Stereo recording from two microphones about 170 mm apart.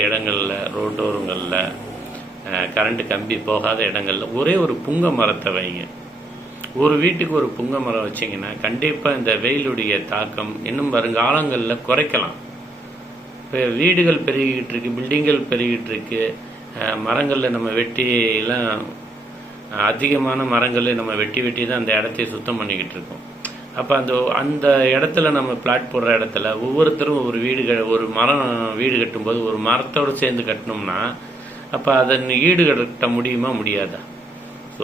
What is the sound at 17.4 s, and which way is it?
A man's voice, 10° left (ahead or behind).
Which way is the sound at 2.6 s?
5° left (ahead or behind).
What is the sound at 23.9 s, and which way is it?
A man's voice, 10° left (ahead or behind).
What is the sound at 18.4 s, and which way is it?
Speech, 20° right (ahead or behind).